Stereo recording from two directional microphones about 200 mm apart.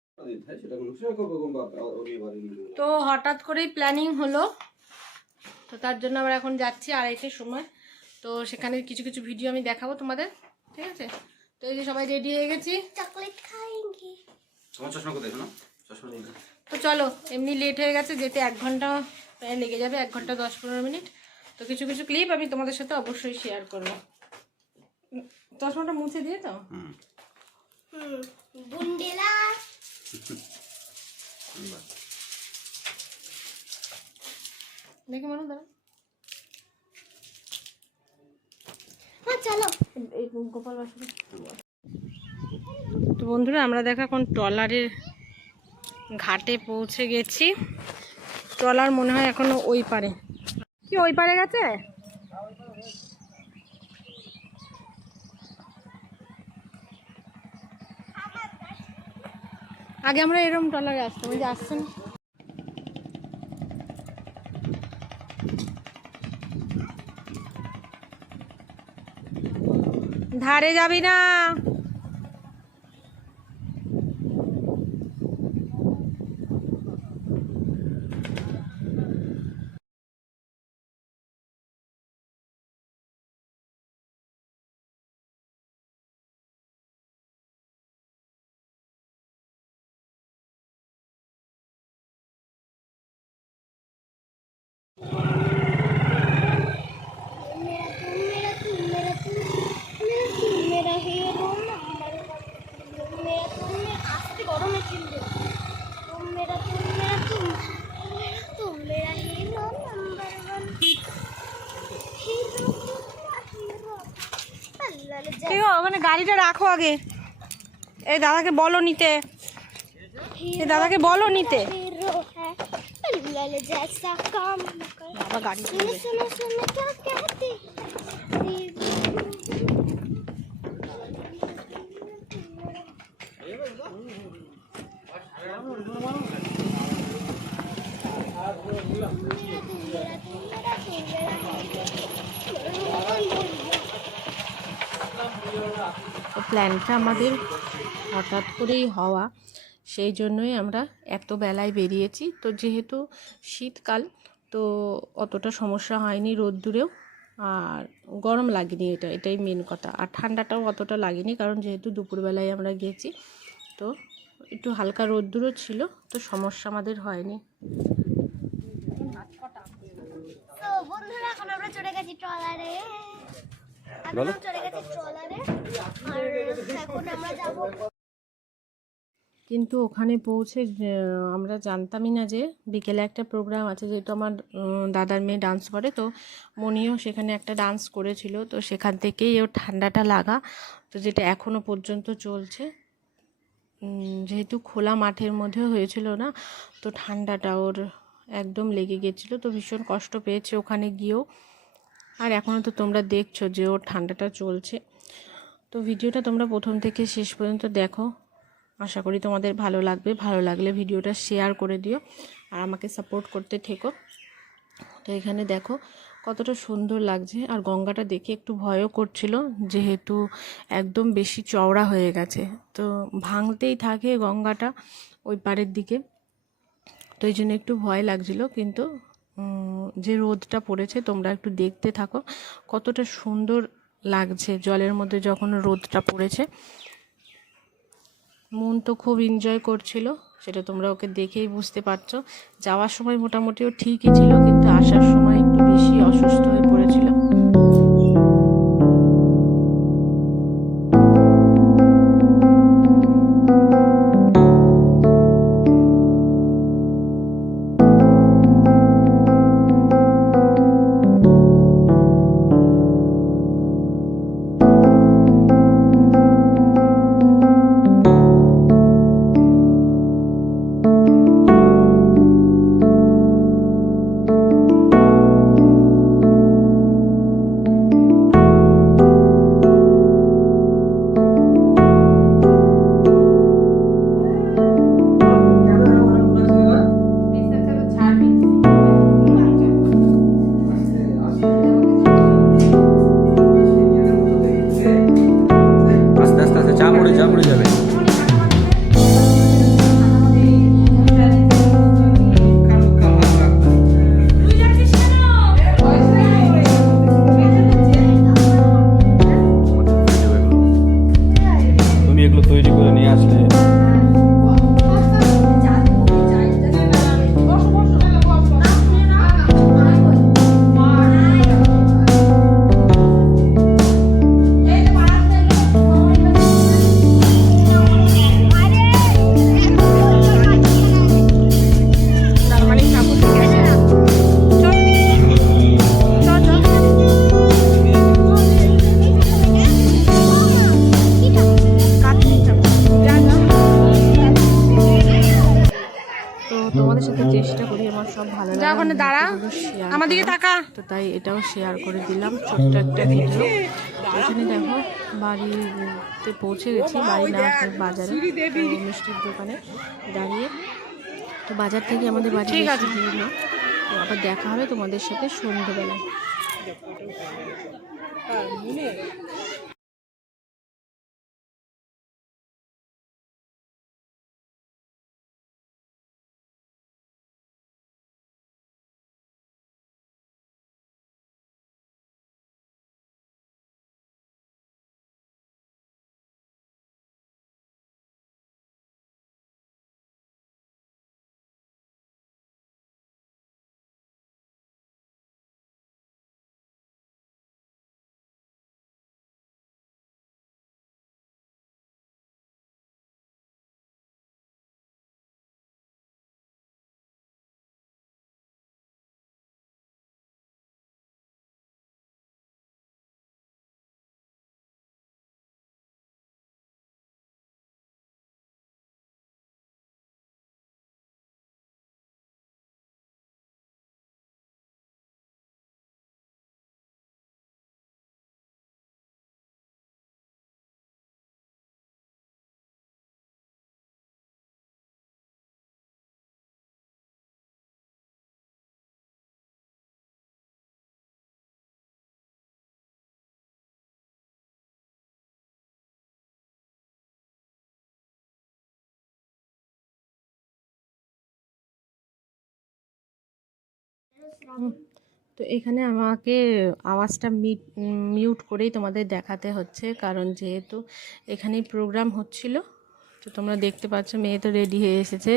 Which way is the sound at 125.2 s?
10° left (ahead or behind).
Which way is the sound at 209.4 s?
40° right (ahead or behind).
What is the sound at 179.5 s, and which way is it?
Speech, 45° right (ahead or behind).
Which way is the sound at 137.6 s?
15° right (ahead or behind).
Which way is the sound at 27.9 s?
25° left (ahead or behind).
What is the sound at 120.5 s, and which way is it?
A woman's voice, 10° left (ahead or behind).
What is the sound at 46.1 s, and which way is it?
Speech, centre (ahead or behind).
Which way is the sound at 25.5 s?
20° right (ahead or behind).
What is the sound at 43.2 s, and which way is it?
Speech, centre (ahead or behind).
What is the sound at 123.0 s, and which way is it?
Dog, 30° left (ahead or behind).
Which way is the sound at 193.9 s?
40° right (ahead or behind).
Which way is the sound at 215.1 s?
35° right (ahead or behind).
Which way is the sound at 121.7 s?
20° left (ahead or behind).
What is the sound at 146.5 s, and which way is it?
Speech, 50° right (ahead or behind).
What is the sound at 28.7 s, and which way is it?
Child singing, 40° left (ahead or behind).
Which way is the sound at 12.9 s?
5° right (ahead or behind).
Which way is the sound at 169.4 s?
5° right (ahead or behind).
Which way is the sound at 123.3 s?
30° left (ahead or behind).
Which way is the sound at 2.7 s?
10° right (ahead or behind).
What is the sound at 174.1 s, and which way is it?
Speech, 5° left (ahead or behind).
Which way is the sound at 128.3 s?
20° left (ahead or behind).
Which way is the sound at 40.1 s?
10° left (ahead or behind).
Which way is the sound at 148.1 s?
35° right (ahead or behind).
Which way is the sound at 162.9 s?
35° right (ahead or behind).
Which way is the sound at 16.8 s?
5° right (ahead or behind).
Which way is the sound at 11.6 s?
20° right (ahead or behind).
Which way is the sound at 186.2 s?
35° right (ahead or behind).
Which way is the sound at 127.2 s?
30° left (ahead or behind).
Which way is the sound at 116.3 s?
Centre (ahead or behind).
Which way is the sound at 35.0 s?
15° right (ahead or behind).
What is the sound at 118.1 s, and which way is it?
A woman's voice, 10° left (ahead or behind).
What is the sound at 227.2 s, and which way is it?
Speech, 45° right (ahead or behind).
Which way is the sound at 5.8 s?
10° right (ahead or behind).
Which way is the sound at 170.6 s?
Centre (ahead or behind).